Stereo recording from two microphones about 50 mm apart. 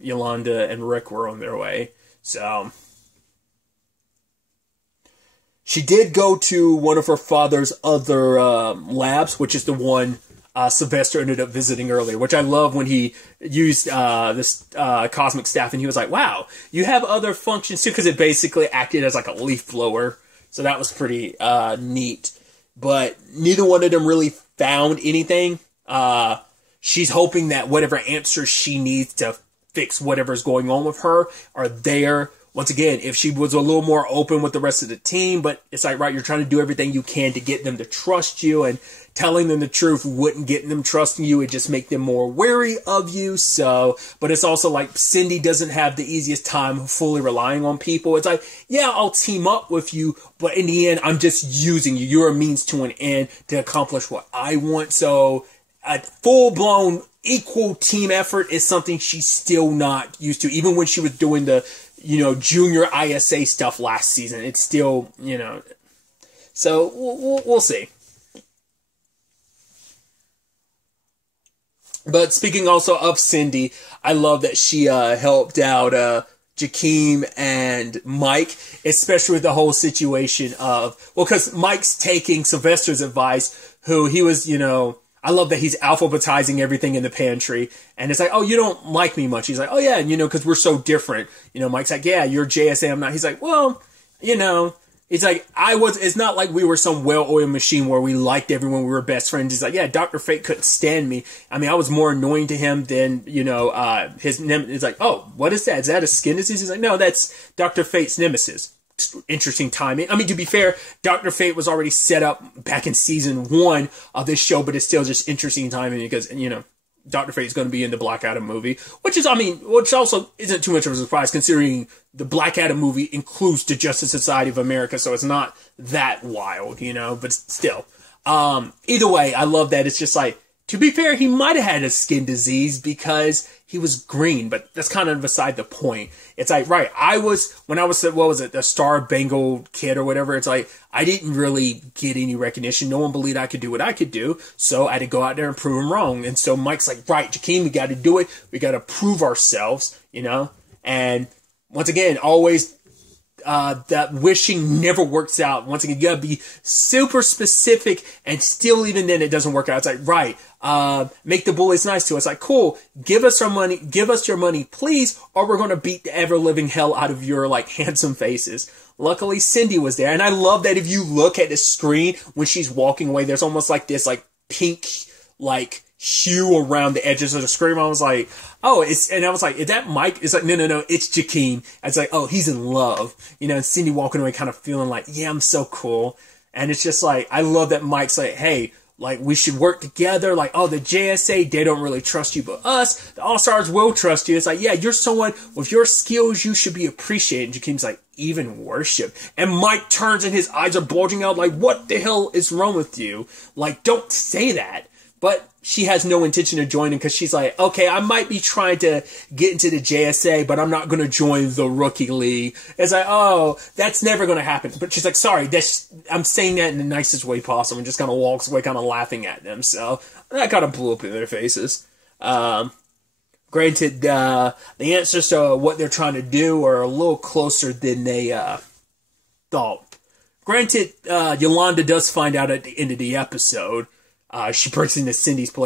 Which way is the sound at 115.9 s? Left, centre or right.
Right.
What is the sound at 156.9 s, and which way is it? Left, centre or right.
Speech, right.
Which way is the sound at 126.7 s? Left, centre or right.
Right.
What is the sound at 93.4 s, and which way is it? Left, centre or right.
Speech, right.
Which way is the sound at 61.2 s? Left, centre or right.
Centre.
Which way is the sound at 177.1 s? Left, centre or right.
Right.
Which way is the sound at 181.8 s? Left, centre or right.
Right.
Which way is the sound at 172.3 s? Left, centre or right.
Right.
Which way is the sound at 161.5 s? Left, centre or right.
Right.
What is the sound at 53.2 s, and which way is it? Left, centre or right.
Speech, right.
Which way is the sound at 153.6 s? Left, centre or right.
Right.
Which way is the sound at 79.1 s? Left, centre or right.
Right.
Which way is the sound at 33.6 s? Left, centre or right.
Right.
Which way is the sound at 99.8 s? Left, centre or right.
Right.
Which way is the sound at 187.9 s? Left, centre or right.
Right.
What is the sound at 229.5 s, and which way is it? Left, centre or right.
Speech, right.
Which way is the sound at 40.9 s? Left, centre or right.
Right.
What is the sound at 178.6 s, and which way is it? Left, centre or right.
A man's voice, right.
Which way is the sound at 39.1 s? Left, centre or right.
Right.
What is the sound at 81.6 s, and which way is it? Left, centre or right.
Speech, right.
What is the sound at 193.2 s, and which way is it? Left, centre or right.
Speech, right.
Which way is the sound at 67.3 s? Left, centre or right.
Centre.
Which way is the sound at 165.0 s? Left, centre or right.
Right.